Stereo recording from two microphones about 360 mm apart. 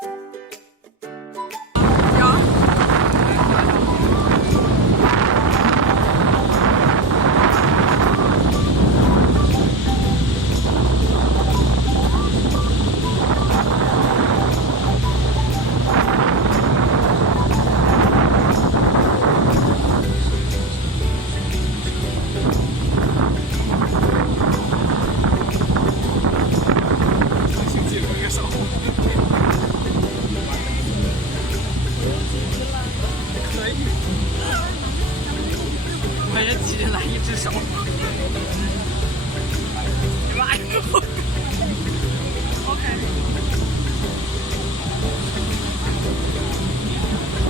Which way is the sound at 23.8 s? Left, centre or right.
Right.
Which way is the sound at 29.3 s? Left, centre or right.
Right.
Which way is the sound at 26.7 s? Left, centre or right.
Right.